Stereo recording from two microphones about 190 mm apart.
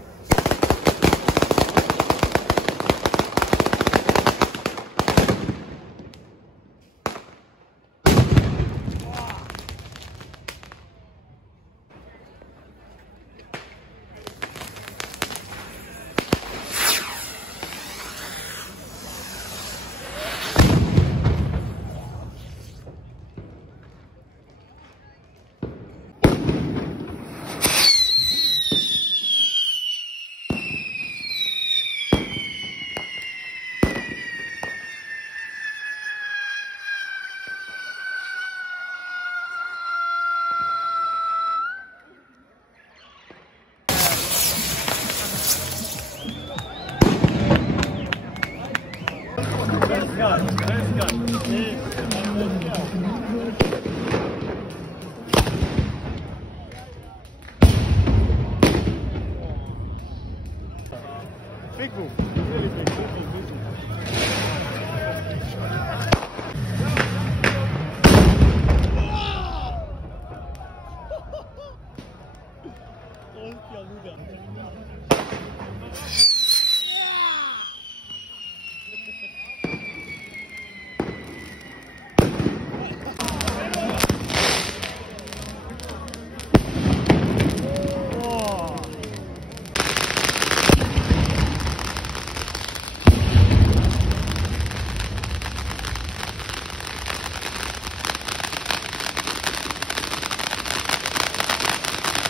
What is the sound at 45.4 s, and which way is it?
Music, centre (ahead or behind).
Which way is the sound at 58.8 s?
5° left (ahead or behind).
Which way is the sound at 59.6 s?
55° right (ahead or behind).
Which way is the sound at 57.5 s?
5° left (ahead or behind).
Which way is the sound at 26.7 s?
5° left (ahead or behind).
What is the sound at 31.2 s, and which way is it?
Fireworks, 5° left (ahead or behind).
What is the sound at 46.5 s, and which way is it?
Fireworks, 35° left (ahead or behind).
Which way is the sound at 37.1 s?
5° left (ahead or behind).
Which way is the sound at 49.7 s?
10° left (ahead or behind).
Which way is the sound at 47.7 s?
35° left (ahead or behind).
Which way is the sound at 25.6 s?
25° left (ahead or behind).